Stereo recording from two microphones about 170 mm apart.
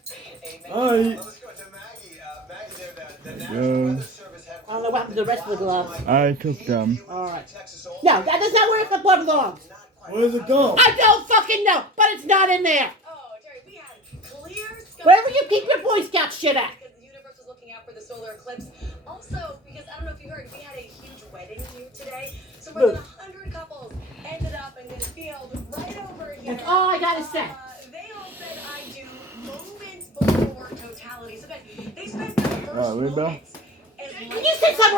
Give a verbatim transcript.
Hi. Go. I don't know what happened to the rest of the gloves. I took them. Alright. No, that is not where the blood belongs. Where's it go? I don't fucking know, but it's not in there. Oh, Jerry, we had clear skies. Wherever you keep your Boy Scout shit at. Because the universe was looking out for the solar eclipse. Also, because I don't know if you heard, we had a huge wedding here today. So more than a hundred couples ended up in this field right over here. That's all I gotta say. Uh, they all said I do moments before totality. So they spent the first uh, moments. Can you say something?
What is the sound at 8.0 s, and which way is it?
A woman's voice, 35° right (ahead or behind).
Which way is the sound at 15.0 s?
30° right (ahead or behind).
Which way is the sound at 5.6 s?
55° right (ahead or behind).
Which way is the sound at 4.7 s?
35° right (ahead or behind).